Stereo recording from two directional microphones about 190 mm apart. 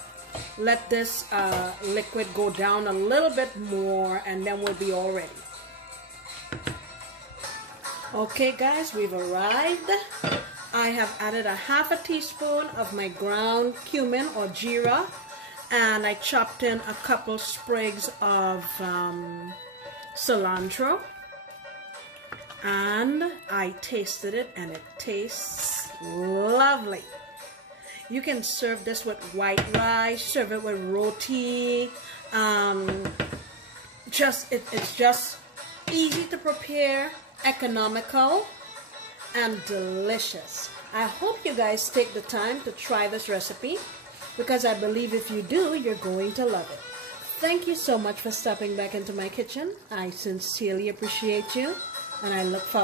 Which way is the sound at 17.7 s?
70° right (ahead or behind).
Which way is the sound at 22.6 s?
75° right (ahead or behind).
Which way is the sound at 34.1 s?
70° right (ahead or behind).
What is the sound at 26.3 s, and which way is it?
Speech, 70° right (ahead or behind).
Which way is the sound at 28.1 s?
65° right (ahead or behind).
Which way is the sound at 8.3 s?
70° right (ahead or behind).